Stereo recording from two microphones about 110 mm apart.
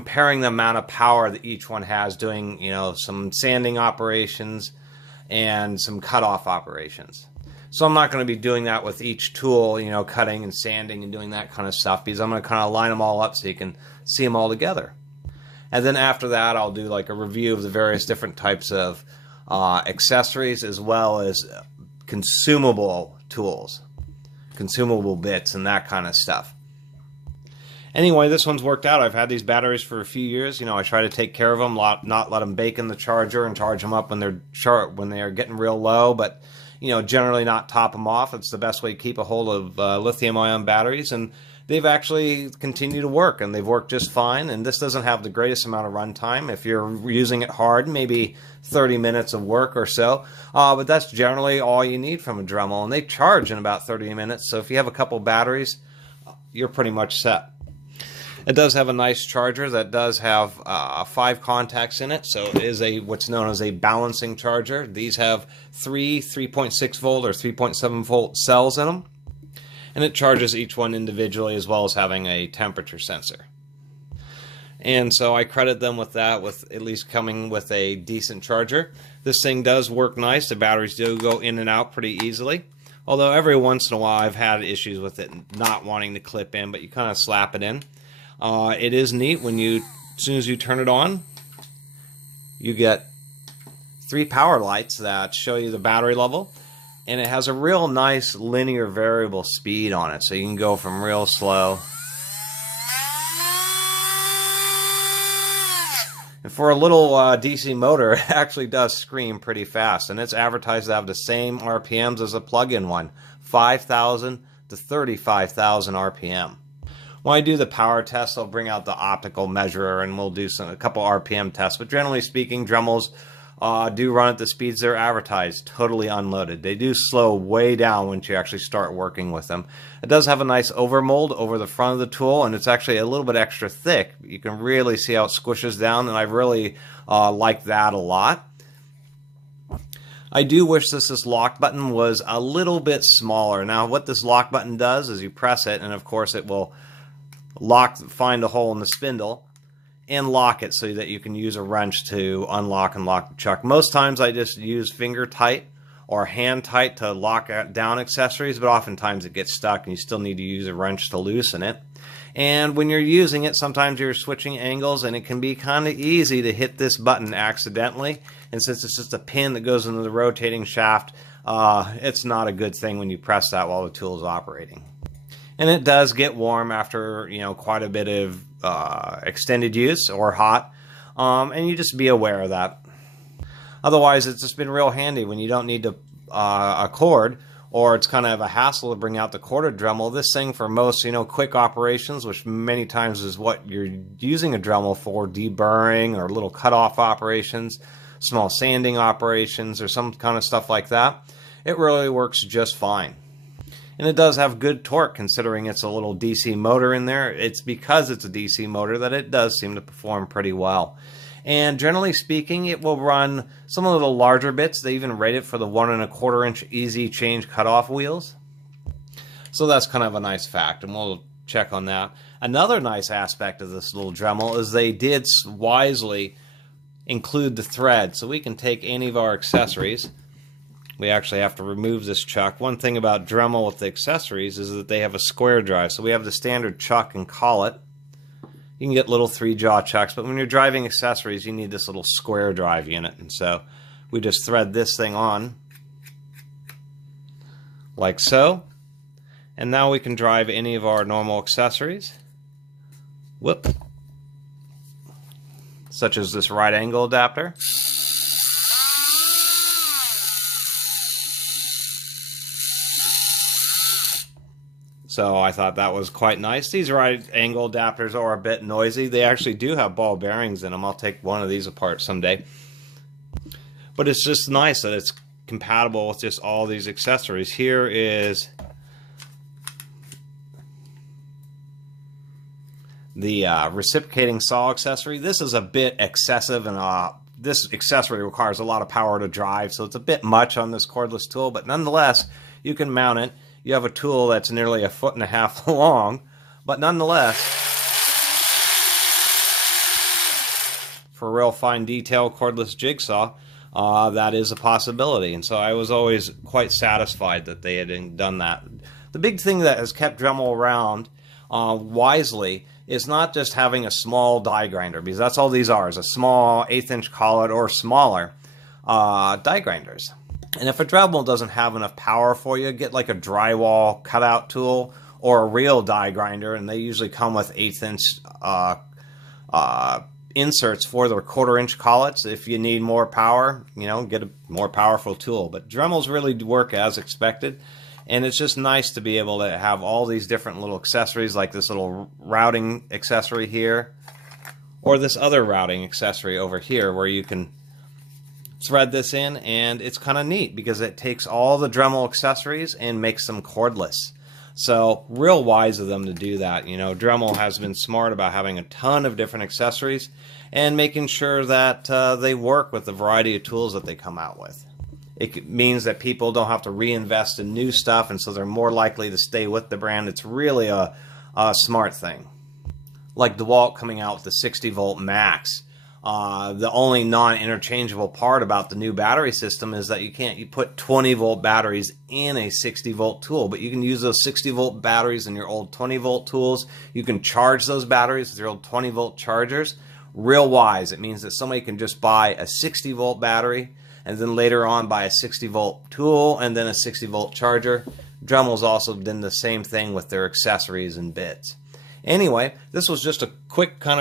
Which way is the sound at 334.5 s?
50° right (ahead or behind).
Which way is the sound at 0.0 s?
20° right (ahead or behind).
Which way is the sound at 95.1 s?
35° right (ahead or behind).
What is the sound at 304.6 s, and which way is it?
Speech, 45° right (ahead or behind).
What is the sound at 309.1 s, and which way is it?
Speech, 30° right (ahead or behind).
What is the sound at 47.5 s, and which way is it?
Speech, 35° right (ahead or behind).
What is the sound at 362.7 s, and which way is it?
Speech, 55° right (ahead or behind).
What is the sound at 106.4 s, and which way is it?
Speech, 20° right (ahead or behind).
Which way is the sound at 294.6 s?
40° right (ahead or behind).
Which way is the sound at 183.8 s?
30° right (ahead or behind).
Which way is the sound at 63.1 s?
30° right (ahead or behind).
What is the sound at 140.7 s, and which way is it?
Speech, 25° right (ahead or behind).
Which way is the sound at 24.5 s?
35° right (ahead or behind).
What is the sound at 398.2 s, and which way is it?
Speech, 30° right (ahead or behind).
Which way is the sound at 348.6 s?
55° right (ahead or behind).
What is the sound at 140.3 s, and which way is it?
Speech, 45° right (ahead or behind).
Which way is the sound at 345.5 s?
80° right.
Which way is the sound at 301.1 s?
30° right (ahead or behind).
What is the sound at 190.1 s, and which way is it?
Speech, 30° right (ahead or behind).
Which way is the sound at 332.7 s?
30° right (ahead or behind).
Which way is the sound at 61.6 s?
40° right (ahead or behind).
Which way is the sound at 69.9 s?
65° right (ahead or behind).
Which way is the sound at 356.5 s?
80° right.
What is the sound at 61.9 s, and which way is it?
Speech, 65° right (ahead or behind).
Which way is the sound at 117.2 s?
50° right (ahead or behind).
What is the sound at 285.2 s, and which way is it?
Speech, 50° right (ahead or behind).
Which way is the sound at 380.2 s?
20° right (ahead or behind).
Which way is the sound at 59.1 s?
25° right (ahead or behind).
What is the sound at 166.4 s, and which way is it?
Speech, 15° right (ahead or behind).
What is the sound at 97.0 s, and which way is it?
Speech, 45° right (ahead or behind).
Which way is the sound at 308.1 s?
70° right (ahead or behind).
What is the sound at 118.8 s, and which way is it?
Speech, 30° right (ahead or behind).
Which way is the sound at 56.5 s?
60° right (ahead or behind).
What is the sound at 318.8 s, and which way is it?
Speech, 30° right (ahead or behind).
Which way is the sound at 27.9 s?
65° right (ahead or behind).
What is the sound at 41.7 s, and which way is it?
Speech, 50° right (ahead or behind).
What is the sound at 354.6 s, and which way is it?
Speech, 45° right (ahead or behind).